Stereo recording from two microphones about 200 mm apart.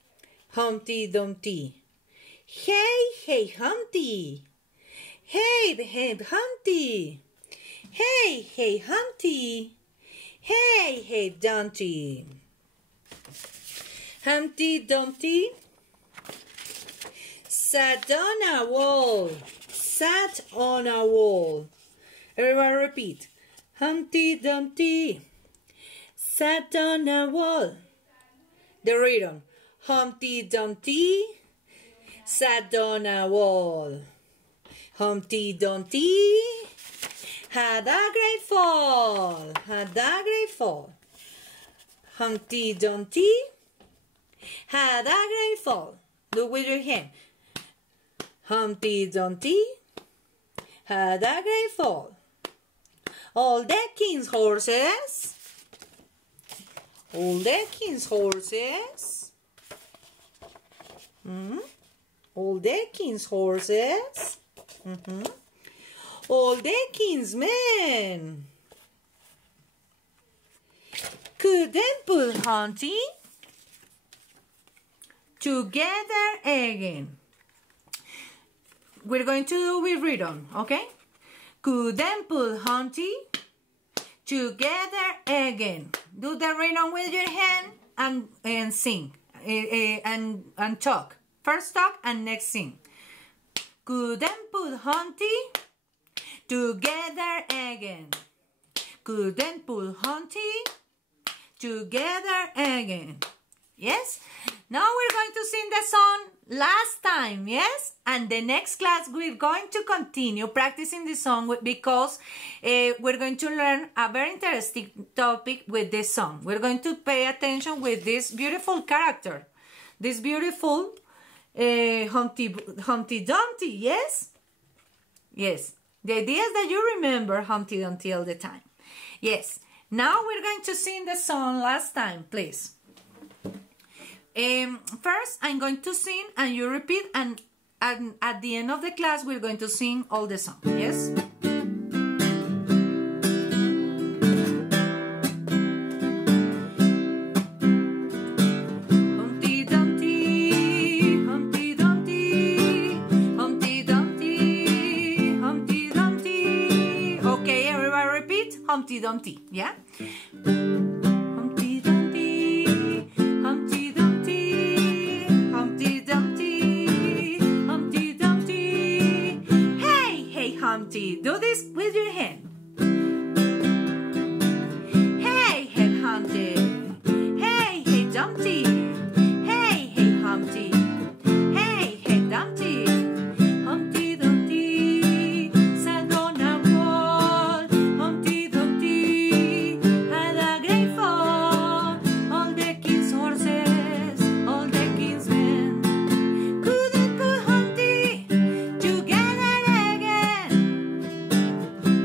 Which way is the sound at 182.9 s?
10° right (ahead or behind).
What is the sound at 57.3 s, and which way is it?
Speech, 30° left (ahead or behind).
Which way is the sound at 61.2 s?
35° left (ahead or behind).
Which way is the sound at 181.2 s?
10° right (ahead or behind).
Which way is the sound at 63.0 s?
35° left (ahead or behind).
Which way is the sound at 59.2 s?
10° left (ahead or behind).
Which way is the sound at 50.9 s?
35° left (ahead or behind).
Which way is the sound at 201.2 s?
10° right (ahead or behind).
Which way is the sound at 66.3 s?
35° left (ahead or behind).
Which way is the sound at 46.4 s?
35° left (ahead or behind).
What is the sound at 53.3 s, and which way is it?
Speech, 35° left (ahead or behind).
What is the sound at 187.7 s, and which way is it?
Music, 10° right (ahead or behind).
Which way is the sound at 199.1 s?
Centre (ahead or behind).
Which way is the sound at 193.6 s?
15° right (ahead or behind).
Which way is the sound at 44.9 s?
35° left (ahead or behind).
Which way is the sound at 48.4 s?
35° left (ahead or behind).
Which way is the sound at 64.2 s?
25° left (ahead or behind).